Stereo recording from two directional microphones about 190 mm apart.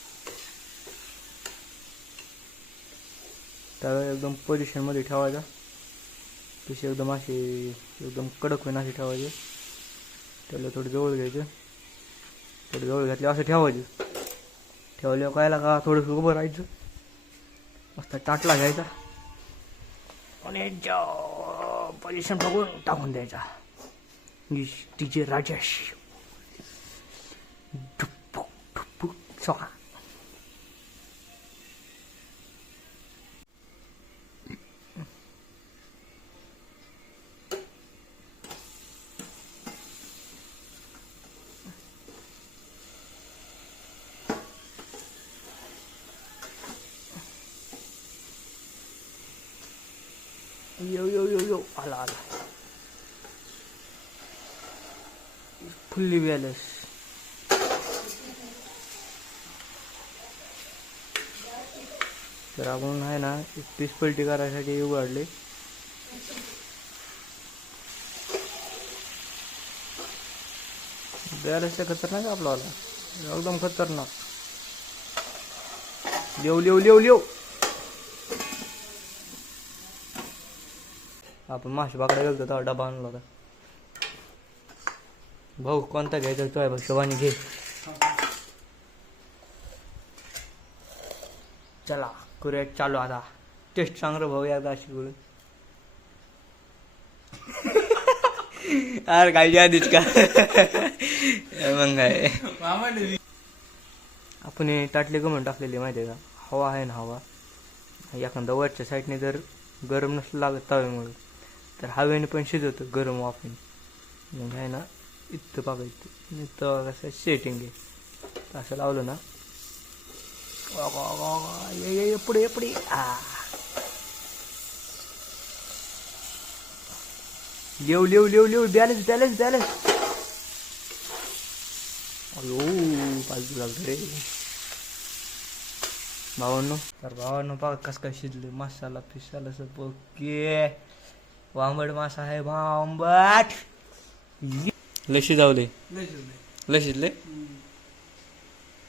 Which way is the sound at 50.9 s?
10° left (ahead or behind).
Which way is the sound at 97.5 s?
10° left (ahead or behind).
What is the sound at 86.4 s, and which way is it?
Speech, 15° right (ahead or behind).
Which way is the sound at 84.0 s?
55° right (ahead or behind).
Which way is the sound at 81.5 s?
10° left (ahead or behind).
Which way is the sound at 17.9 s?
15° left (ahead or behind).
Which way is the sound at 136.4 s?
20° left (ahead or behind).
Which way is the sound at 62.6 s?
15° left (ahead or behind).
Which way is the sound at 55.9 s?
15° left (ahead or behind).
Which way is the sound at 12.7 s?
15° left (ahead or behind).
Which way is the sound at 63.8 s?
10° left (ahead or behind).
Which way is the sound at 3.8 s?
15° left (ahead or behind).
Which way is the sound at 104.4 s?
15° left (ahead or behind).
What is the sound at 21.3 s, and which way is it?
Speech, 15° left (ahead or behind).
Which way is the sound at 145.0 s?
40° right (ahead or behind).